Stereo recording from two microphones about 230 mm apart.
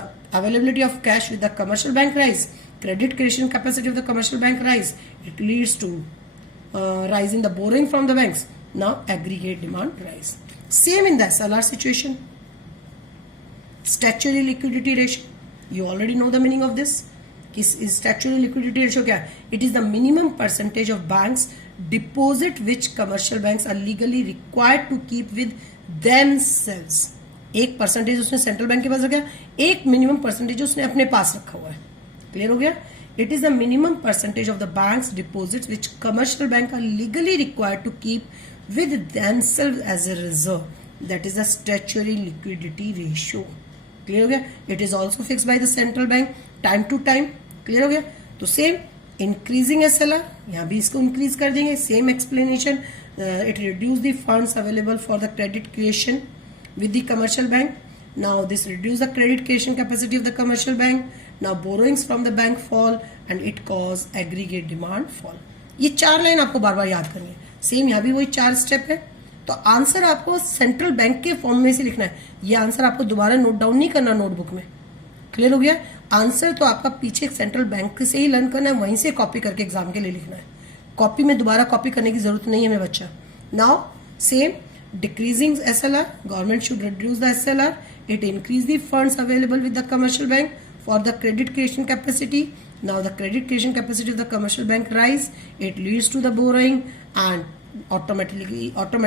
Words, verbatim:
availability of cash with the commercial bank rise, credit creation capacity of the commercial bank rise, it leads to uh, rise in the borrowing from the banks. Now aggregate demand rise. Same in the S L R situation. Statutory liquidity ratio. You already know the meaning of this. Is, is statutory liquidity ratio kya? It is the minimum percentage of banks deposit which commercial banks are legally required to keep with themselves. एक percentage उसने central bank के पास रखा, एक minimum percentage उसने अपने पास रखा हुआ है. क्लियर हो गया? It is the minimum percentage of the bank's deposits which commercial banks are legally required to keep with themselves as a reserve. That is the statutory liquidity ratio. Clear हो गया? It is also fixed by the central bank time to time. Clear हो गया? तो same increasing S L R, यहाँ भी इसको increase कर देंगे. Same explanation. Uh, it reduce the funds available for the credit creation with the commercial bank. Now this reduce the credit creation capacity of the commercial bank. Now borrowings from the bank fall and it cause aggregate demand fall. ये चार line आपको बार बार याद करनी है. Same यहाँ भी वही चार स्टेप है. तो आंसर आपको सेंट्रल बैंक के फॉर्म में से लिखना है. ये आंसर आपको दोबारा नोट डाउन नहीं करना नोटबुक में. क्लियर हो गया? आंसर तो आपका पीछे सेंट्रल बैंक से ही लर्न करना है, वहीं से कॉपी करके एग्जाम के लिए लिखना है. कॉपी में दोबारा कॉपी करने की जरूरत नहीं है मेरे बच्चा. Now same decreasing S L R, government should reduce the S L R. It increase the funds available with the commercial bank for the credit creation capacity. Now the credit creation capacity of the commercial bank rise. It leads to the borrowing and automatically automatically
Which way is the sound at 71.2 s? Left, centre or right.
Right.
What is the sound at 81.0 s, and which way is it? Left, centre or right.
A woman's voice, right.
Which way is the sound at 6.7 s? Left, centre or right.
Right.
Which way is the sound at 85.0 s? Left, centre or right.
Right.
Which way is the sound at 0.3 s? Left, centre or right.
Right.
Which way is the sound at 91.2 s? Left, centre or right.
Right.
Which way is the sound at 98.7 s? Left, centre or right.
Right.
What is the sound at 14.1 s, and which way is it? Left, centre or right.
A woman's voice, right.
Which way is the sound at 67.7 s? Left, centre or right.
Right.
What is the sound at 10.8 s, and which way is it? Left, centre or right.
A woman's voice, right.